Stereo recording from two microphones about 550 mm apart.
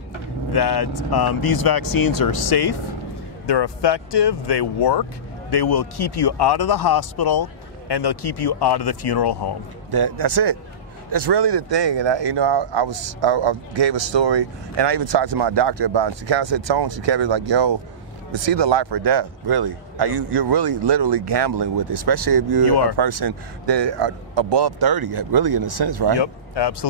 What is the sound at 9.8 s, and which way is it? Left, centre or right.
Speech, right.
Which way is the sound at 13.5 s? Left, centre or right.
Right.